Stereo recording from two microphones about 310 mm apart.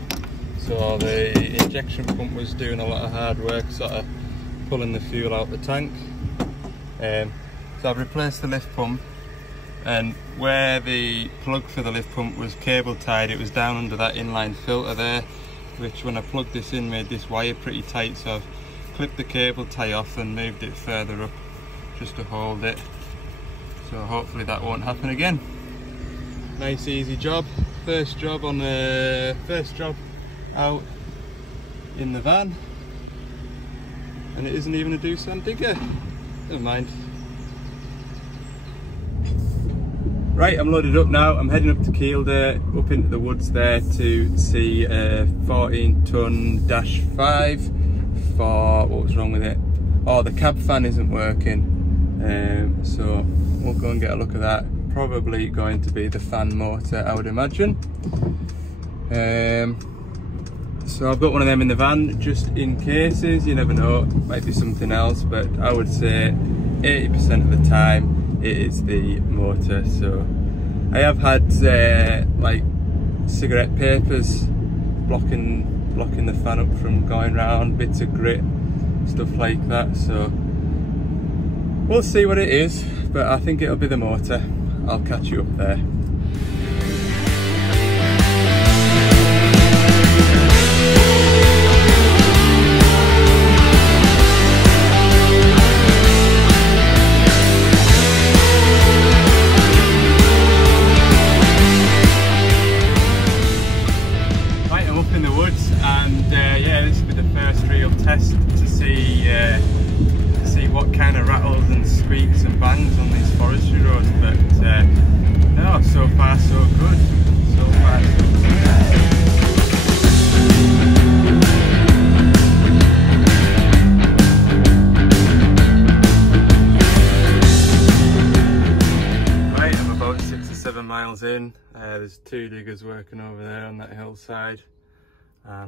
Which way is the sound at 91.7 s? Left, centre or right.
Centre.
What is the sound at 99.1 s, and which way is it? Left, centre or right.
Music, centre.